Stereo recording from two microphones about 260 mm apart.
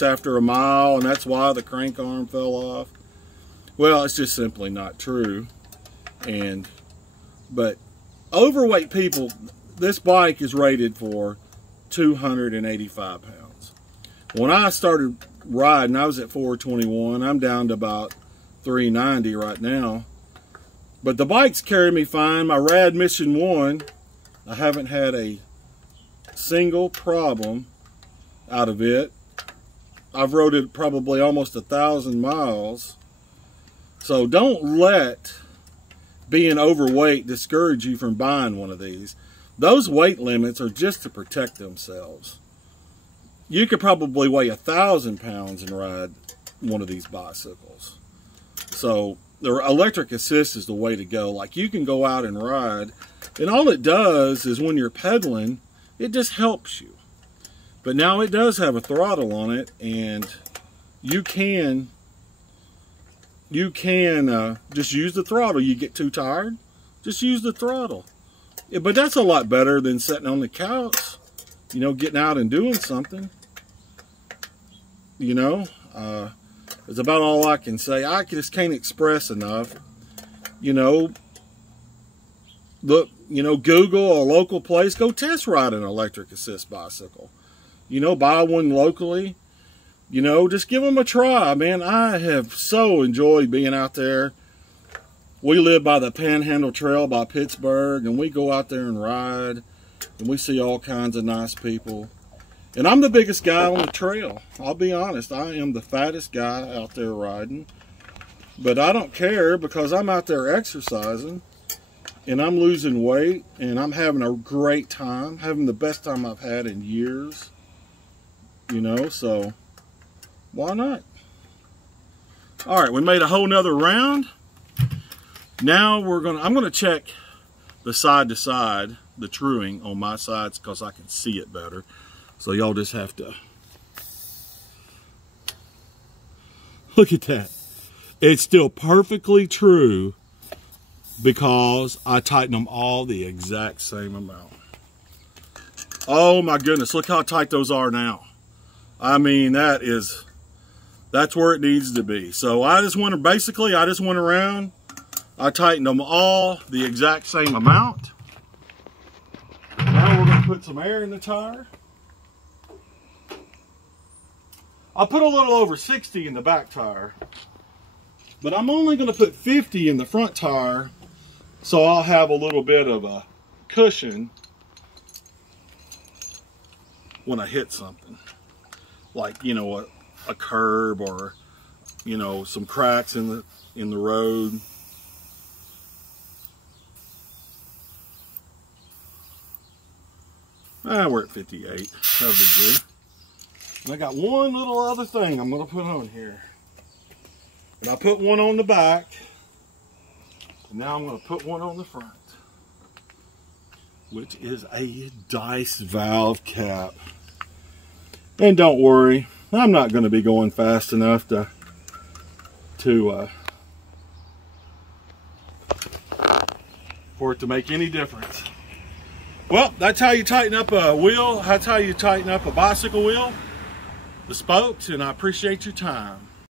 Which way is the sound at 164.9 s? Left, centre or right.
Centre.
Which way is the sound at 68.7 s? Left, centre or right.
Centre.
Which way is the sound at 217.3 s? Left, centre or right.
Centre.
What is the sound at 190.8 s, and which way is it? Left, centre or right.
Speech, centre.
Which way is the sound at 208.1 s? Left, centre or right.
Centre.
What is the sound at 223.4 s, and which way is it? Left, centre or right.
Vehicle, left.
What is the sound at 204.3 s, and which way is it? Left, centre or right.
Speech, centre.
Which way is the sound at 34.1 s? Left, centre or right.
Centre.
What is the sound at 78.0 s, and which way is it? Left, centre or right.
Speech, centre.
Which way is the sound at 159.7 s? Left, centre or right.
Centre.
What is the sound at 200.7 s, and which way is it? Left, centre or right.
Speech, centre.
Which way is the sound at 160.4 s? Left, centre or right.
Right.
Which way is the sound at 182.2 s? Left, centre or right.
Centre.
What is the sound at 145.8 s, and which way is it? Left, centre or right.
Speech, centre.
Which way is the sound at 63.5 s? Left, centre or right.
Centre.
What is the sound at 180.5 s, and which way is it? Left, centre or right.
Speech, centre.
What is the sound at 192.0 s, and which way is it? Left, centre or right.
Hiss, centre.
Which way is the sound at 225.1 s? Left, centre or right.
Right.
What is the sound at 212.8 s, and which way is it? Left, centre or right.
Speech, centre.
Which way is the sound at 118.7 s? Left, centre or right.
Centre.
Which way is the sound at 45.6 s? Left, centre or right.
Centre.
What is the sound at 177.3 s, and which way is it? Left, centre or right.
A man's voice, right.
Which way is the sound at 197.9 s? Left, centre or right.
Right.